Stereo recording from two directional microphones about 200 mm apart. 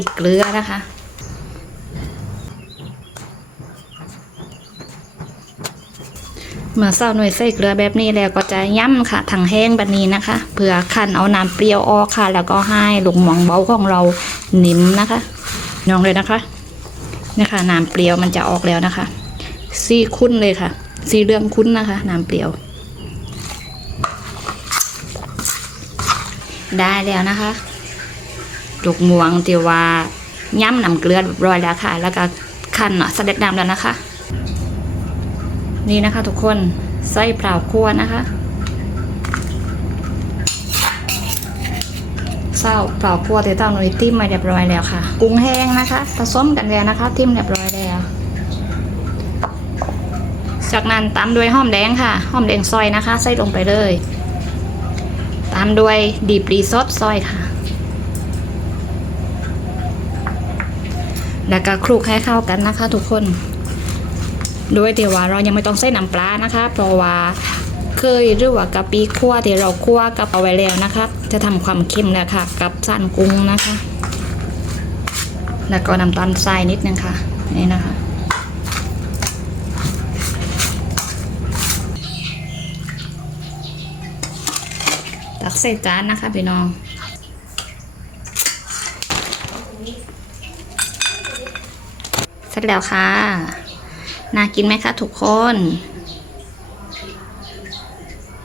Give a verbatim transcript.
เกลือนะคะเมื่อเศร้าหน่วยใส่เกลือแบบนี้แล้วก็จะย่ำค่ะถังแห้งแบบนี้นะคะเพื่อคั่นเอาน้ำเปรี้ยวออกค่ะแล้วก็ให้ลูกหม่องเบาของเรานิ่มนะคะน้องเลยนะคะนี่ค่ะน้ำเปรี้ยวมันจะออกแล้วนะคะสีขุ่นเลยค่ะสีเหลืองขุ่นนะคะน้ำเปรี้ยวได้แล้วนะคะลูกม่วงที่ว่าย่ำน้ำเกลือแบบร้อยแล้วค่ะแล้วก็คั่นเสด็จน้ำแล้วนะคะนี่นะคะทุกคนไส้เปล่าคั่วนะคะเศร้าเปล่าคั่วที่ต้องหน่วยติ้มมาเรียบร้อยแล้วค่ะกุ้งแห้งนะคะผสมกันแล้วนะคะติ้มเรียบร้อยแล้วจากนั้นตามด้วยหอมแดงค่ะหอมแดงซอยนะคะใส่ลงไปเลยตามด้วยดีปรีซอสซอยค่ะแล้วก็คลุกให้เข้ากันนะคะทุกคนโดยที่ว่าเรายังไม่ต้องใส่น้ำปลานะคะเพราะว่าเคยหรือว่ากะปิคั่วที่เราคั่วกับเอาไว้แล้วนะคะจะทำความเค็มแล้วค่ะกับซ่านกุ้งนะคะแล้วก็น้ำตาลทรายนิดนึงค่ะนี่นะคะตักใส่จานนะคะพี่น้องเสร็จแล้วค่ะน่ากินไหมคะทุกคน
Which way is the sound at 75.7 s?
5° right (ahead or behind).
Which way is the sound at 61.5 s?
5° left (ahead or behind).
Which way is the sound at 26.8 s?
Centre (ahead or behind).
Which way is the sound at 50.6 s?
Centre (ahead or behind).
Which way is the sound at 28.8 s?
Centre (ahead or behind).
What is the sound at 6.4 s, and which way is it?
Speech, 5° right (ahead or behind).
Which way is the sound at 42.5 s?
20° right (ahead or behind).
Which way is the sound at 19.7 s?
Centre (ahead or behind).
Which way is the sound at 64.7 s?
30° left (ahead or behind).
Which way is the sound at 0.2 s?
Centre (ahead or behind).